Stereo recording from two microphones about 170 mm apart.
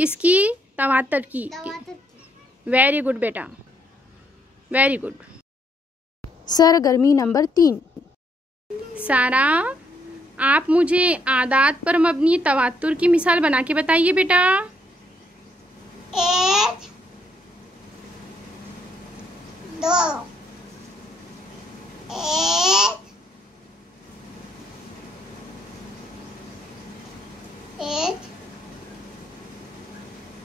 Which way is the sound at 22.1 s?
Centre (ahead or behind).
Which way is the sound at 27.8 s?
5° right (ahead or behind).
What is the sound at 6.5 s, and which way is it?
A woman's voice, 20° left (ahead or behind).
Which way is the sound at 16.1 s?
5° right (ahead or behind).